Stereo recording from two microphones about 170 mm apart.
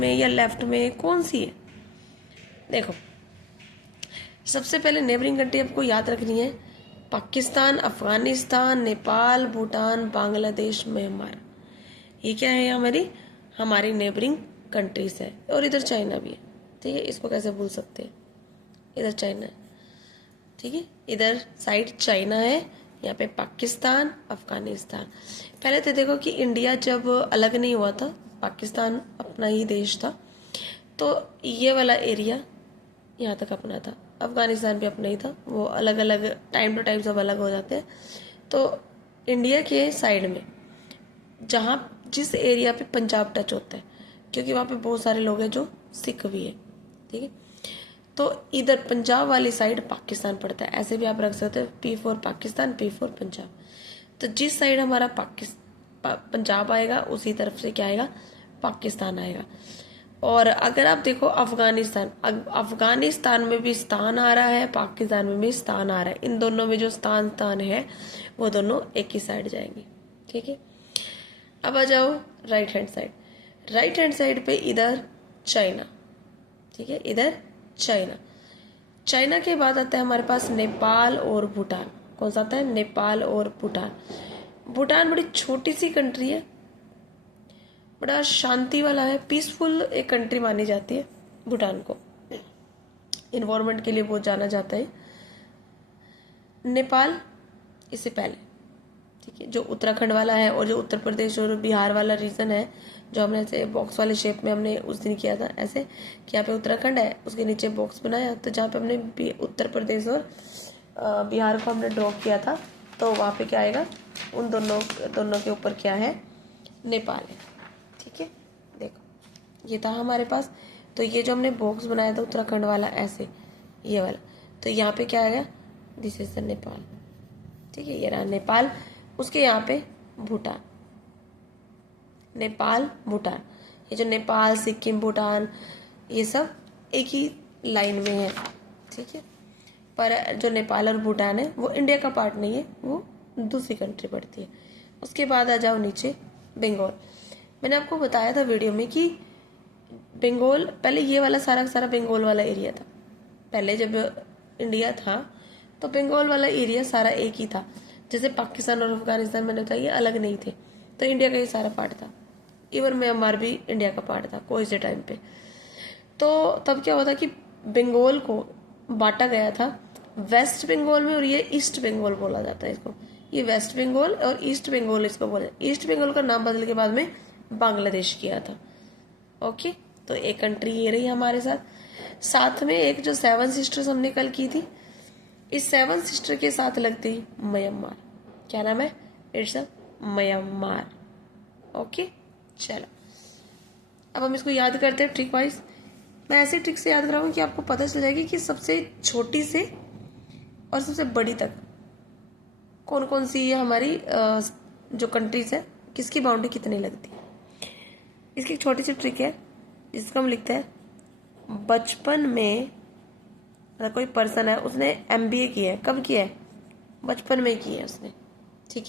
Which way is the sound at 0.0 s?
35° left (ahead or behind).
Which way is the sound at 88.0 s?
25° left (ahead or behind).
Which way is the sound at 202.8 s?
20° left (ahead or behind).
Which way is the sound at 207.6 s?
10° left (ahead or behind).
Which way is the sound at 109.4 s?
20° left (ahead or behind).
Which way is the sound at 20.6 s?
25° left (ahead or behind).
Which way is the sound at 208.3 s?
10° left (ahead or behind).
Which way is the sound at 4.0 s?
25° left (ahead or behind).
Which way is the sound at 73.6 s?
25° left (ahead or behind).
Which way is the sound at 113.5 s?
25° left (ahead or behind).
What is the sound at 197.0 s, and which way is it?
A woman's voice, 20° left (ahead or behind).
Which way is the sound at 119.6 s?
25° left (ahead or behind).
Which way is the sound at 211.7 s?
15° left (ahead or behind).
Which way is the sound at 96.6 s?
25° left (ahead or behind).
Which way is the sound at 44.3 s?
20° left (ahead or behind).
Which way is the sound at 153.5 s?
25° left (ahead or behind).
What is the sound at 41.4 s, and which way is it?
A woman's voice, 25° left (ahead or behind).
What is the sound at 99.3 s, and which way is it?
Speech, 25° left (ahead or behind).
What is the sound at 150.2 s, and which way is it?
A woman's voice, 25° left (ahead or behind).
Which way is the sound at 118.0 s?
20° left (ahead or behind).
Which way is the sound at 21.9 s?
25° left (ahead or behind).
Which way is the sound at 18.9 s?
25° left (ahead or behind).